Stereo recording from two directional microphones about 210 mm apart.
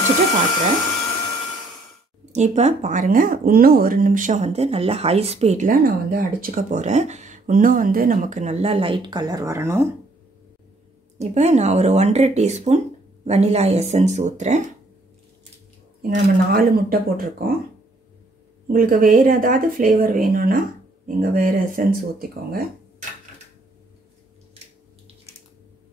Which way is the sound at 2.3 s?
35° right (ahead or behind).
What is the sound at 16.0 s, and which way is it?
Speech, 40° right (ahead or behind).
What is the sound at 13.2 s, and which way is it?
Speech, 30° right (ahead or behind).